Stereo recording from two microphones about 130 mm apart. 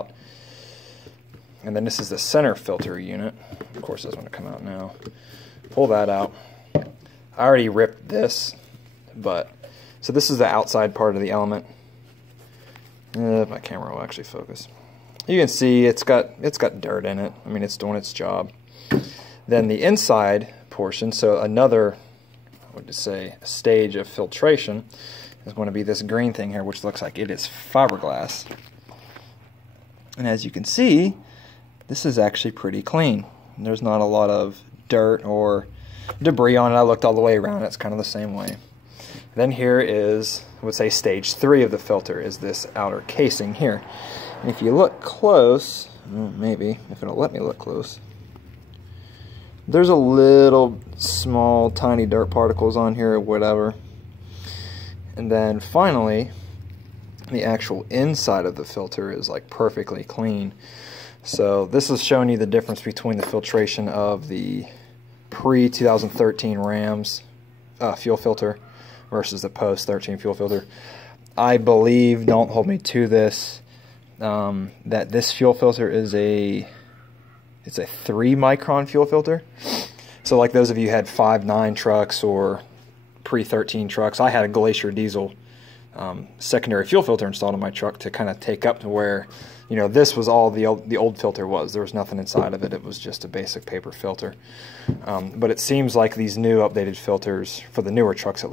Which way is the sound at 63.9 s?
10° left (ahead or behind).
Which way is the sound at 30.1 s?
10° left (ahead or behind).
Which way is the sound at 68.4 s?
5° left (ahead or behind).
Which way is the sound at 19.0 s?
Centre (ahead or behind).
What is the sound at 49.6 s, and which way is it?
Speech, 20° left (ahead or behind).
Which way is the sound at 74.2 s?
5° left (ahead or behind).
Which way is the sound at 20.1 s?
5° left (ahead or behind).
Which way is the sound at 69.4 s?
5° left (ahead or behind).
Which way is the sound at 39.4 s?
5° left (ahead or behind).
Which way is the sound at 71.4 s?
15° right (ahead or behind).